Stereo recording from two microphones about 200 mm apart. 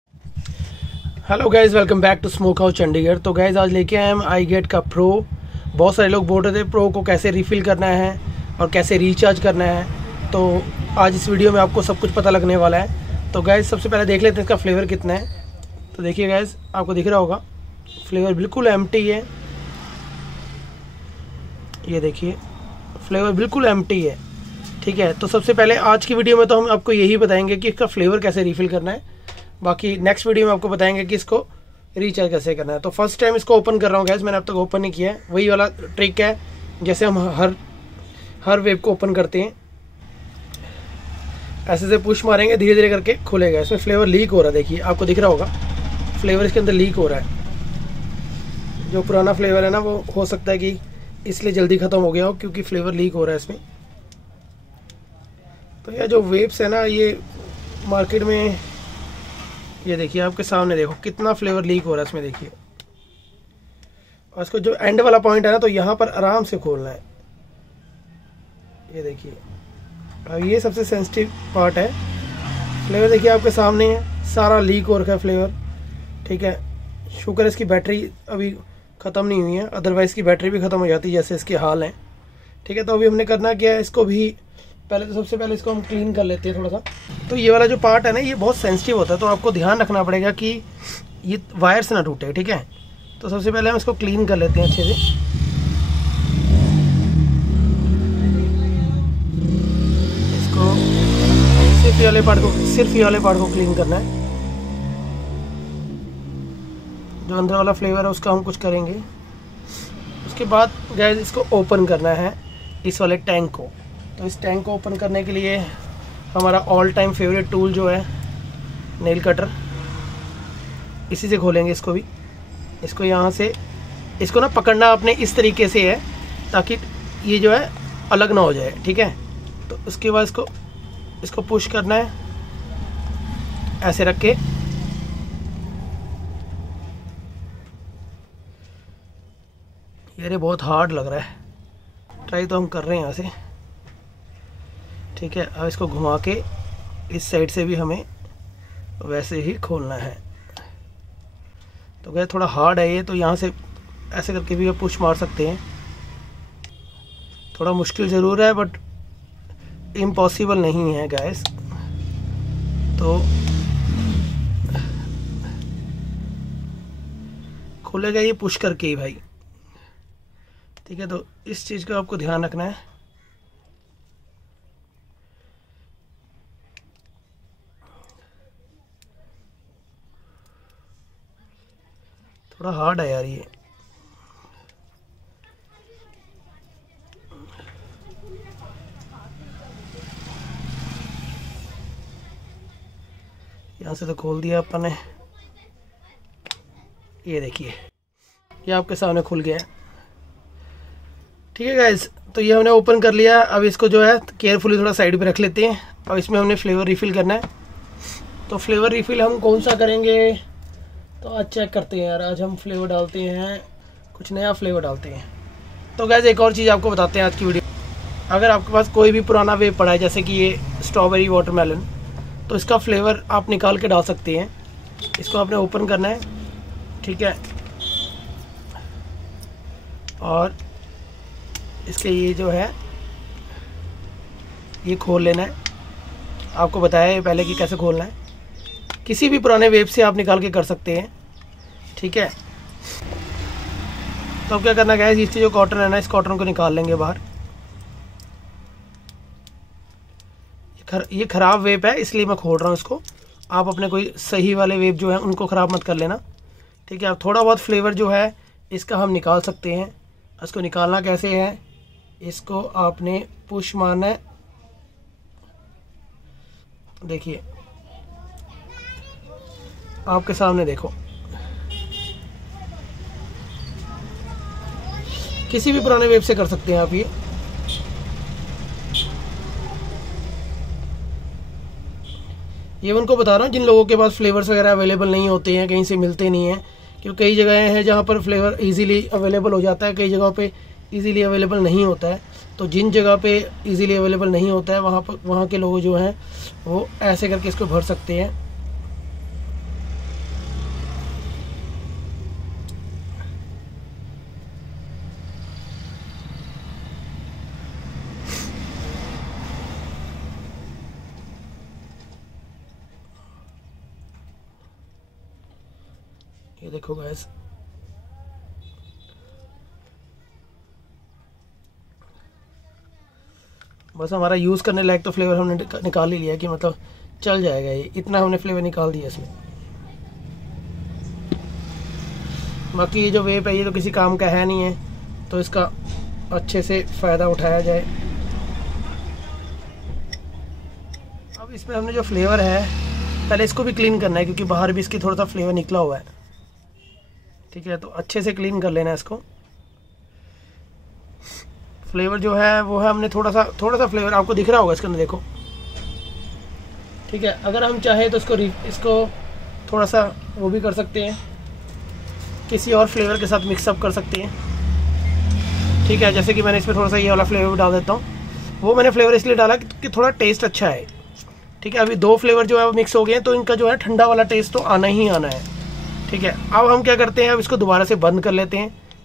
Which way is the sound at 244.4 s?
5° left (ahead or behind).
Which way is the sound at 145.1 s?
5° left (ahead or behind).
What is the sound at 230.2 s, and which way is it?
Speech, 10° left (ahead or behind).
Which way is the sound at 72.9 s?
15° left (ahead or behind).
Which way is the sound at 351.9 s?
5° left (ahead or behind).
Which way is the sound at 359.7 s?
5° left (ahead or behind).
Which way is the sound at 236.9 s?
5° left (ahead or behind).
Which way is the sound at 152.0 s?
Centre (ahead or behind).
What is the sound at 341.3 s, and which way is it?
Speech, centre (ahead or behind).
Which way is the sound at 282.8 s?
30° left (ahead or behind).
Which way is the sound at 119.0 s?
5° left (ahead or behind).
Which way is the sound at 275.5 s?
25° left (ahead or behind).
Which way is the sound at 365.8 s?
5° left (ahead or behind).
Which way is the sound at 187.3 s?
Centre (ahead or behind).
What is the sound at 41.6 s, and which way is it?
Speech, 10° left (ahead or behind).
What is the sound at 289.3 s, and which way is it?
A man's voice, 10° left (ahead or behind).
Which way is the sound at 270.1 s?
10° left (ahead or behind).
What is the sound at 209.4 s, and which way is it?
Speech, 25° left (ahead or behind).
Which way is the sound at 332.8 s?
20° left (ahead or behind).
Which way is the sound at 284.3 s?
25° left (ahead or behind).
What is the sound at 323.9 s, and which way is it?
Speech, 15° left (ahead or behind).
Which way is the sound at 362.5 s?
15° left (ahead or behind).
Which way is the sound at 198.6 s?
10° left (ahead or behind).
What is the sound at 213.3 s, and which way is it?
Speech, 25° left (ahead or behind).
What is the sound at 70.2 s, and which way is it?
Speech, 15° left (ahead or behind).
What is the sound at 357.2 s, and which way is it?
Speech, 25° left (ahead or behind).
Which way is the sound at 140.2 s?
10° left (ahead or behind).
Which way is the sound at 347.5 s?
5° right (ahead or behind).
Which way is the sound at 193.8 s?
5° left (ahead or behind).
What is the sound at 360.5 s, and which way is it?
Speech, 20° left (ahead or behind).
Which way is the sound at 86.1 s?
30° left (ahead or behind).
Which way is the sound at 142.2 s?
5° left (ahead or behind).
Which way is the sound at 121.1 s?
10° left (ahead or behind).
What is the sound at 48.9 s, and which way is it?
Speech, 15° left (ahead or behind).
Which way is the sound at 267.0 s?
25° left (ahead or behind).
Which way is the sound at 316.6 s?
25° left (ahead or behind).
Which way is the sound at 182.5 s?
5° left (ahead or behind).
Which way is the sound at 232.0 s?
10° left (ahead or behind).